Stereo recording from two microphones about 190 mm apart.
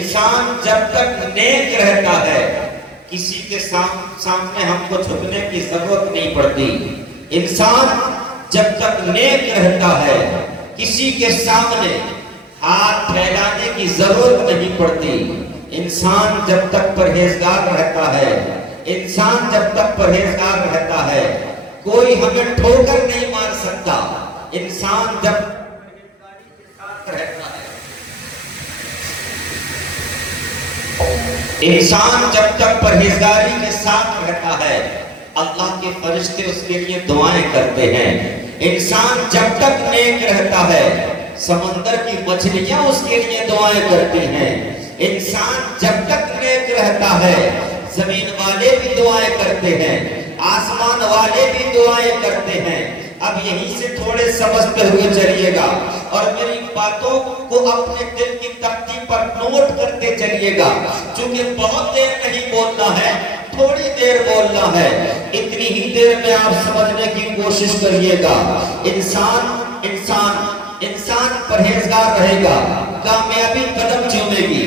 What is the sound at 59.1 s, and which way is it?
Speech, 25° right (ahead or behind).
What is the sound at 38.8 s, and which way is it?
Music, 25° right (ahead or behind).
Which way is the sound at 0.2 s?
25° right (ahead or behind).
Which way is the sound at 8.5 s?
25° right (ahead or behind).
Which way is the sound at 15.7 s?
25° right (ahead or behind).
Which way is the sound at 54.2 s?
25° right (ahead or behind).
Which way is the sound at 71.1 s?
25° right (ahead or behind).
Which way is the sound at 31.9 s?
25° right (ahead or behind).